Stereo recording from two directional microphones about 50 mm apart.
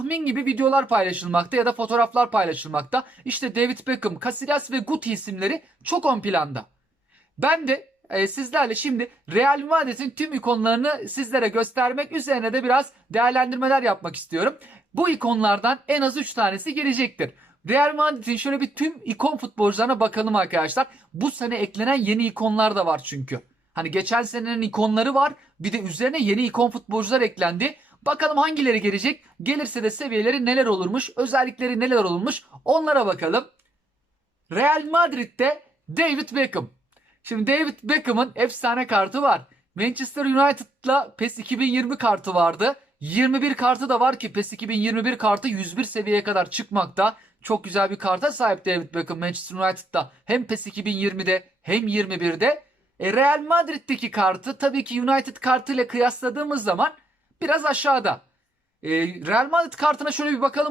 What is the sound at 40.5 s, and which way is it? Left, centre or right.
Speech, right.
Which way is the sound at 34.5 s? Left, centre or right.
Right.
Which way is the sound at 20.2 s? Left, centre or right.
Right.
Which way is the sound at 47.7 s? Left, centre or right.
Right.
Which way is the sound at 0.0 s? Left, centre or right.
Right.